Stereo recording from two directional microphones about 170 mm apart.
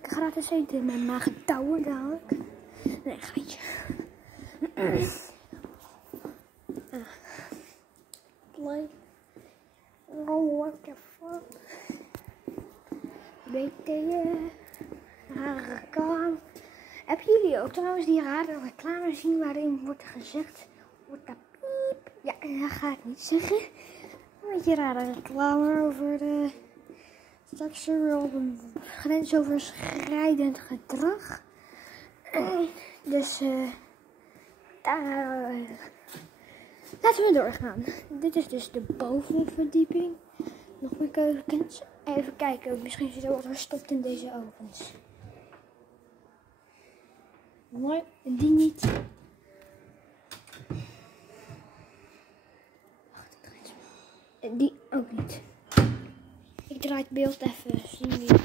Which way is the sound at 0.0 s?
15° left (ahead or behind).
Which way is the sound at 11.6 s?
10° left (ahead or behind).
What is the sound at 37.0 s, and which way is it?
Speech, 25° left (ahead or behind).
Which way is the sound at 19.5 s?
15° left (ahead or behind).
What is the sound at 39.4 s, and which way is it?
Speech, 50° left (ahead or behind).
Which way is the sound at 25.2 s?
Centre (ahead or behind).